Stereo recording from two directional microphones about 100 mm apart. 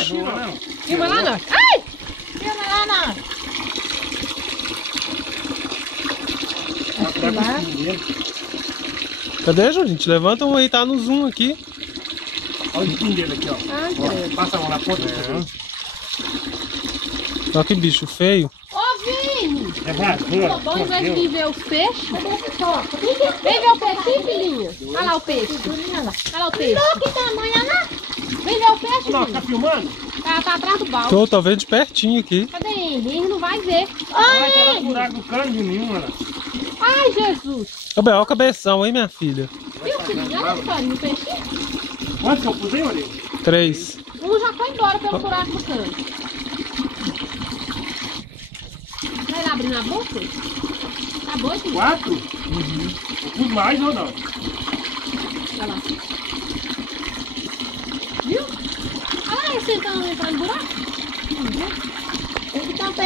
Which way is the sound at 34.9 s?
20° right (ahead or behind).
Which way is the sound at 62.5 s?
15° right (ahead or behind).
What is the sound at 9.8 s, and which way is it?
Speech, 40° left (ahead or behind).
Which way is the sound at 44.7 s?
25° right (ahead or behind).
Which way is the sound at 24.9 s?
15° right (ahead or behind).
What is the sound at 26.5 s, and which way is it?
Speech, 30° right (ahead or behind).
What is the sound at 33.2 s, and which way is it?
Speech, 10° right (ahead or behind).